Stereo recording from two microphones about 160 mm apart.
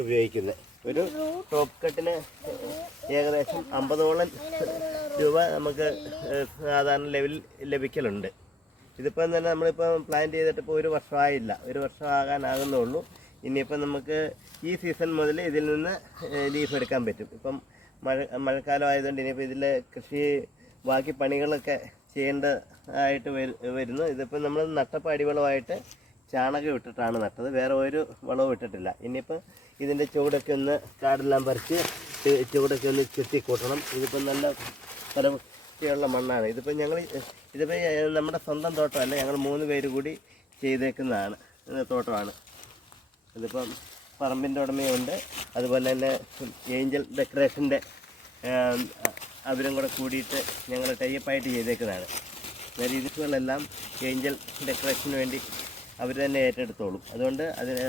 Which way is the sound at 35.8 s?
20° right (ahead or behind).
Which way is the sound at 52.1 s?
45° left (ahead or behind).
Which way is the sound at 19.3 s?
15° right (ahead or behind).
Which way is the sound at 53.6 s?
40° left (ahead or behind).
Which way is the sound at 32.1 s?
5° right (ahead or behind).